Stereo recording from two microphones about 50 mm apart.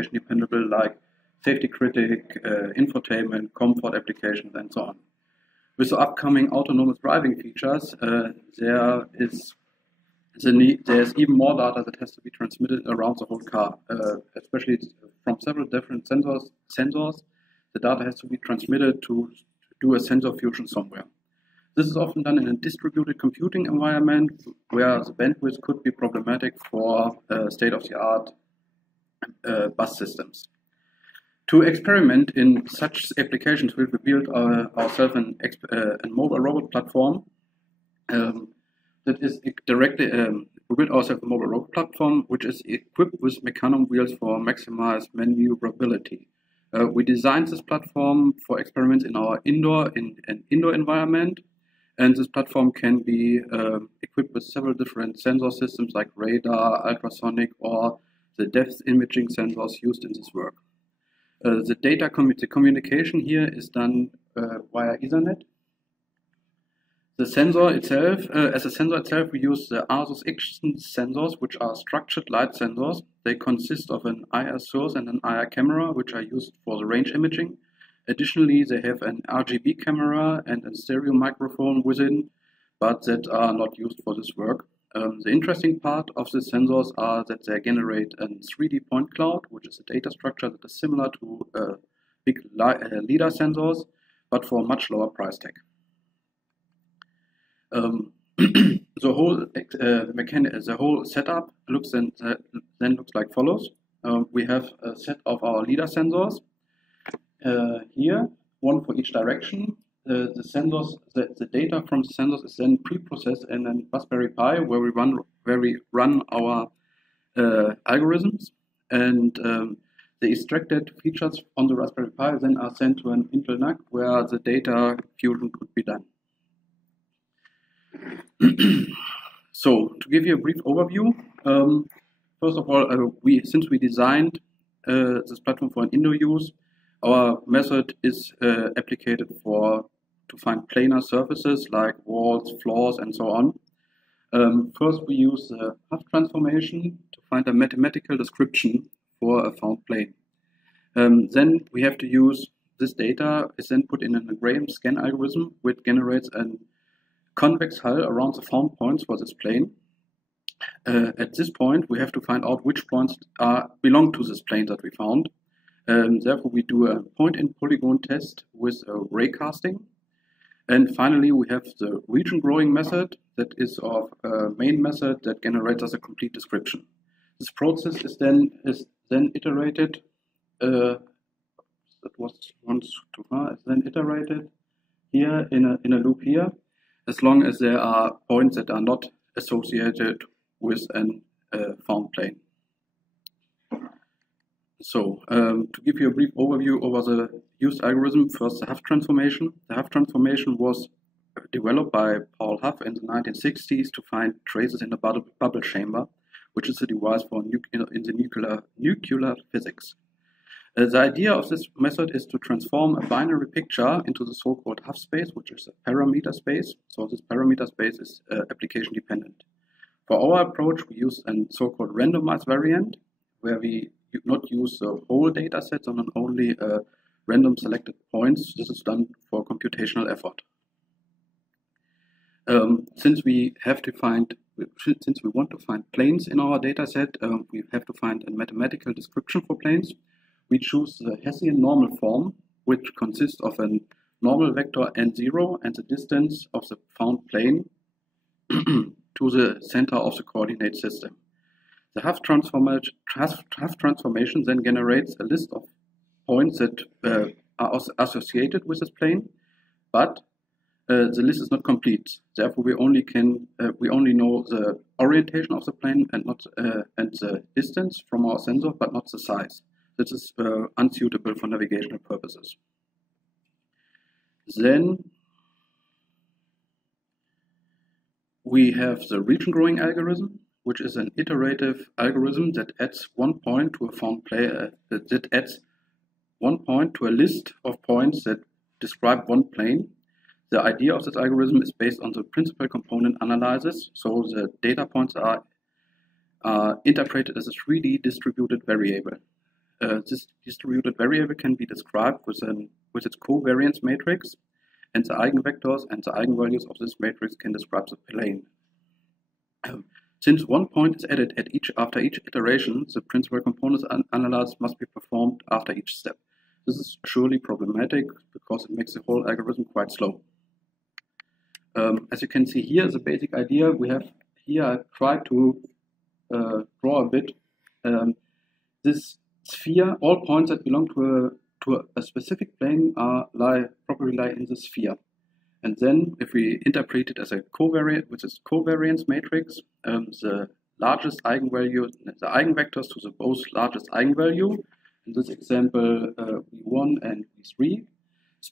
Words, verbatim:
dependable like safety critic, uh, infotainment, comfort applications, and so on. With the upcoming autonomous driving features, uh, there is the need, there's even more data that has to be transmitted around the whole car, uh, especially from several different sensors. Sensors, the data has to be transmitted to, to do a sensor fusion somewhere. This is often done in a distributed computing environment where the bandwidth could be problematic for uh, state-of-the-art uh, bus systems. To experiment in such applications, we built uh, ourselves an uh, a mobile robot platform um, that is directly. Um, we built ourselves a mobile robot platform which is equipped with Mecanum wheels for maximized maneuverability. Uh, we designed this platform for experiments in our indoor in an indoor environment, and this platform can be uh, equipped with several different sensor systems like radar, ultrasonic, or the depth imaging sensors used in this work. Uh, the data commu the communication here is done uh, via Ethernet. The sensor itself, uh, as a sensor itself, we use the ASUS Ixon sensors, which are structured light sensors. They consist of an I R source and an I R camera, which are used for the range imaging. Additionally, they have an R G B camera and a stereo microphone within, but that are not used for this work. Um, the interesting part of the sensors are that they generate a three D point cloud, which is a data structure that is similar to uh, big uh, LiDAR sensors, but for a much lower price tag. Um, the whole uh, mechanic, the whole setup looks then uh, then looks like follows. Um, we have a set of our LiDAR sensors uh, here, one for each direction. Uh, the sensors, the, the data from the sensors is then pre-processed in a Raspberry Pi, where we run where we run our uh, algorithms, and um, the extracted features on the Raspberry Pi then are sent to an Intel N U C, where the data fusion could be done. So, to give you a brief overview, um, first of all, uh, we since we designed uh, this platform for an indoor use, our method is uh, applied for to find planar surfaces like walls, floors, and so on. Um, first, we use the Huff transformation to find a mathematical description for a found plane. Um, then we have to use this data is then put in a Graham scan algorithm, which generates a convex hull around the found points for this plane. Uh, at this point, we have to find out which points are belong to this plane that we found. Um, therefore, we do a point-in-polygon test with a raycasting. And finally, we have the region growing method that is our uh, main method that generates us a complete description. This process is then is then iterated. Uh, that was once too far. Is then iterated here in a in a loop here, as long as there are points that are not associated with an uh, found plane. So, um, to give you a brief overview over the used algorithm, first the Huff transformation. The Huff transformation was developed by Paul Huff in the nineteen sixties to find traces in the bubble, bubble chamber, which is a device for nu in the nuclear, nuclear physics. Uh, the idea of this method is to transform a binary picture into the so-called Huff space, which is a parameter space. So this parameter space is uh, application dependent. For our approach, we use a so-called randomized variant, where we not use the whole data set, and only uh, random selected points. This is done for computational effort. Um, since we have to find, since we want to find planes in our data set, um, we have to find a mathematical description for planes. We choose the Hessian normal form, which consists of a normal vector n zero and the distance of the found plane to the center of the coordinate system. The Huff transformation, Huff transformation then generates a list of points that uh, are associated with this plane, but uh, the list is not complete. Therefore, we only can uh, we only know the orientation of the plane and not uh, and the distance from our sensor, but not the size. This is uh, unsuitable for navigational purposes. Then we have the region growing algorithm, which is an iterative algorithm that adds one point to a found plane, uh, that adds one point to a list of points that describe one plane. The idea of this algorithm is based on the principal component analysis, so the data points are uh, interpreted as a three D distributed variable. Uh, this distributed variable can be described with, an, with its covariance matrix, and the eigenvectors and the eigenvalues of this matrix can describe the plane. Um, Since one point is added at each, after each iteration, the principal components analysis must be performed after each step. This is surely problematic because it makes the whole algorithm quite slow. Um, as you can see here, the basic idea we have here, I tried to uh, draw a bit. Um, this sphere, all points that belong to a, to a, a specific plane are lie, probably lie in the sphere. And then, if we interpret it as a covariant with this covariance matrix, um, the largest eigenvalue, the eigenvectors to the both largest eigenvalue, in this example uh, v one and v three,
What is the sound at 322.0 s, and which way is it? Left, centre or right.
Speech, centre.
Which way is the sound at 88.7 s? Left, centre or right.
Centre.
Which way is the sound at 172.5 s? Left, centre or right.
Left.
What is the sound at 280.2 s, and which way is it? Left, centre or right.
Speech, centre.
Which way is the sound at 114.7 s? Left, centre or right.
Centre.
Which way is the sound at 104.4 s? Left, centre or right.
Left.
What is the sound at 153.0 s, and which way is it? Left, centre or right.
Speech, left.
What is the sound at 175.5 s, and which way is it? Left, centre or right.
Speech, centre.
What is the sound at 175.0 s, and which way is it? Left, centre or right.
Speech, left.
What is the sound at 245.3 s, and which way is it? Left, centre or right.
Speech, centre.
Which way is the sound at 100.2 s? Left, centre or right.
Centre.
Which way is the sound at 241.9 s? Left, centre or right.
Centre.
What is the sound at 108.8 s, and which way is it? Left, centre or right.
Speech, left.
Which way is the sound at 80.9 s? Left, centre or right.
Centre.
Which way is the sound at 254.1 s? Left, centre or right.
Left.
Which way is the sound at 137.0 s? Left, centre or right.
Left.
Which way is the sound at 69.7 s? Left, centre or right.
Centre.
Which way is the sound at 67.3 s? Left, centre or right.
Centre.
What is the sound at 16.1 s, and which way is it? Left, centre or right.
Speech, left.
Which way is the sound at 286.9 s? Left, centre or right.
Centre.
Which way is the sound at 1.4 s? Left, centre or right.
Left.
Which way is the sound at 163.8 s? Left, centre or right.
Centre.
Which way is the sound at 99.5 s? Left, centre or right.
Left.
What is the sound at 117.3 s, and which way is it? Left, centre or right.
Speech, centre.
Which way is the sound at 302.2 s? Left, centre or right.
Centre.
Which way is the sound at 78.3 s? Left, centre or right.
Centre.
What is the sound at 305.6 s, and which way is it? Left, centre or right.
Speech, centre.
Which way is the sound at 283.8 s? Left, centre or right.
Left.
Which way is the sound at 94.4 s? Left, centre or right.
Centre.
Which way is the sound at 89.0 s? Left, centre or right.
Left.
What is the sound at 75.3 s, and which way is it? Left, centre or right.
Speech, centre.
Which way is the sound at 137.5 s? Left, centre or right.
Centre.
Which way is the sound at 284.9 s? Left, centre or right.
Centre.